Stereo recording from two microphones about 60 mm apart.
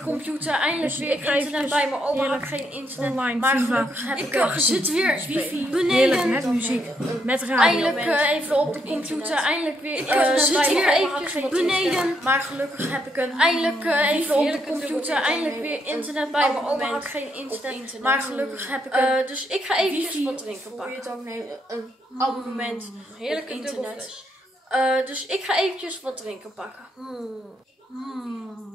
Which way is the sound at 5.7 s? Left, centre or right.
Centre.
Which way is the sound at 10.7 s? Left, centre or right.
Centre.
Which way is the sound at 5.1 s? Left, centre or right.
Right.